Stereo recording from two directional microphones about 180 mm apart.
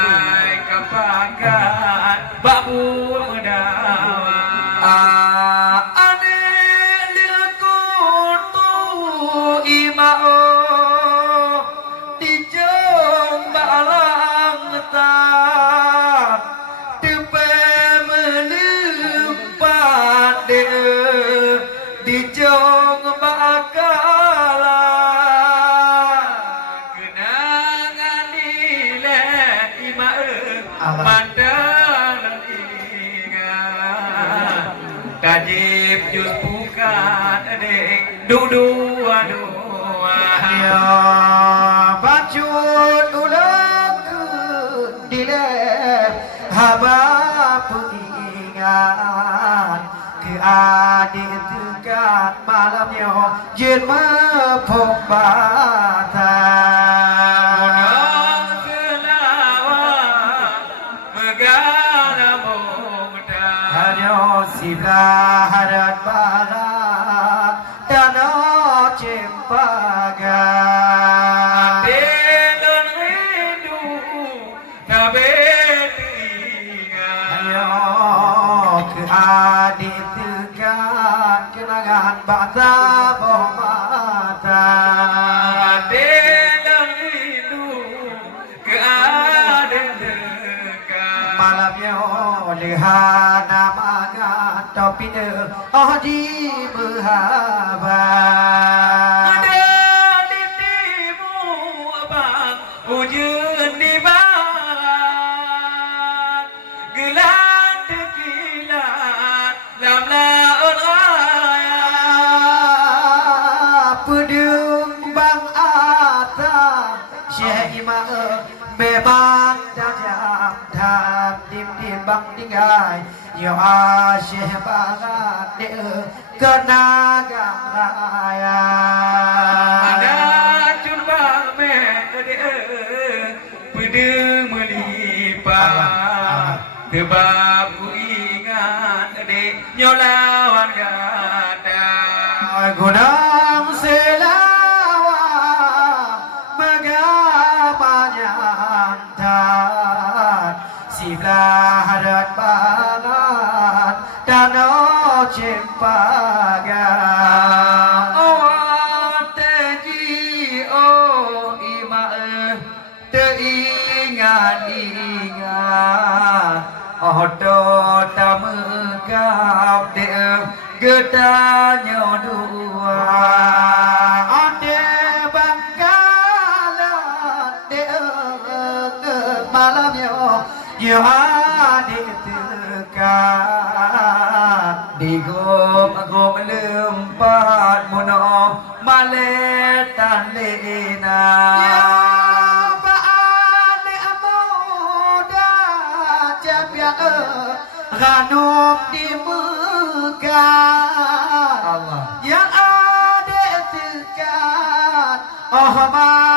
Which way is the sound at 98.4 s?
50° right (ahead or behind).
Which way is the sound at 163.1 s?
50° right (ahead or behind).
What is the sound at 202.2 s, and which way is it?
Music, 50° right (ahead or behind).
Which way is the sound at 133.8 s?
50° right (ahead or behind).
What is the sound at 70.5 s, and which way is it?
Music, 50° right (ahead or behind).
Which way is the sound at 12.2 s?
50° right (ahead or behind).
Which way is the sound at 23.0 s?
50° right (ahead or behind).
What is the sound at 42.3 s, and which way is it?
Music, 50° right (ahead or behind).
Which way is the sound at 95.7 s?
50° right (ahead or behind).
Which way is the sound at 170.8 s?
50° right (ahead or behind).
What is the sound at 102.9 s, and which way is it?
Music, 50° right (ahead or behind).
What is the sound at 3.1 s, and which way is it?
Music, 50° right (ahead or behind).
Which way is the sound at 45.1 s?
50° right (ahead or behind).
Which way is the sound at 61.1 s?
50° right (ahead or behind).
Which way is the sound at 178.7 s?
50° right (ahead or behind).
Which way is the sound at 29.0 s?
50° right (ahead or behind).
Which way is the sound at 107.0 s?
50° right (ahead or behind).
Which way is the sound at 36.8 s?
50° right (ahead or behind).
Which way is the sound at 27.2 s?
50° right (ahead or behind).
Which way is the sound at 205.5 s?
50° right (ahead or behind).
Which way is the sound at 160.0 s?
50° right (ahead or behind).